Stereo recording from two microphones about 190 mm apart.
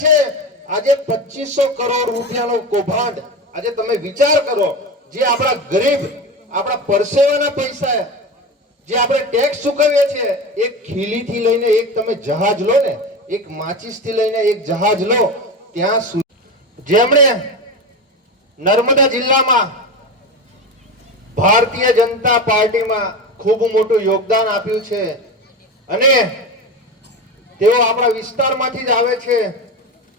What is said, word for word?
છે આજે પચીસો કરોડ રૂપિયાનો કૌભાંડ. આજે તમે વિચાર કરો, જે આપણા ગરીબ આપણા પરસેવાના પૈસા જે આપણે ટેક્સ ચૂકવીએ છીએ, એક ખીલી થી લઈને એક તમે જહાજ લો ને, એક માચીસ થી લઈને એક જહાજ લો, ત્યાં સુધી જેમણે નર્મદા જિલ્લામાં ભારતીય જનતા પાર્ટીમાં ખૂબ મોટું યોગદાન આપ્યું છે અને તેઓ આપણા વિસ્તારમાંથી જ આવે છે.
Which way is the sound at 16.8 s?
45° right (ahead or behind).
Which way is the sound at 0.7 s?
40° right (ahead or behind).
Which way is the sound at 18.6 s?
45° right (ahead or behind).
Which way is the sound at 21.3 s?
45° right (ahead or behind).